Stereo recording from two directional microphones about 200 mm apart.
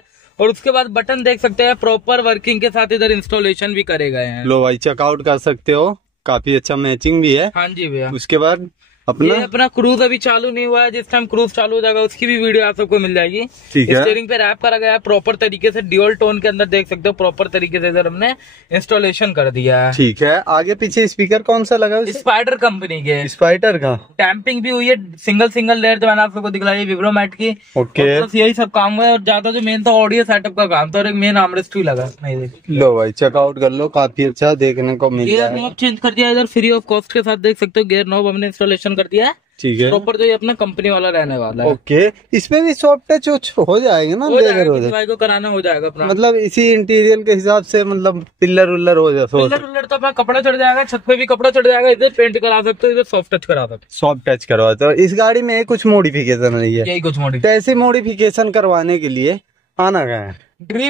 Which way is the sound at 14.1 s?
50° left (ahead or behind).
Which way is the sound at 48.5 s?
5° right (ahead or behind).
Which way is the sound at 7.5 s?
55° left (ahead or behind).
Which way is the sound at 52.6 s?
50° left (ahead or behind).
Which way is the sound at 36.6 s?
50° left (ahead or behind).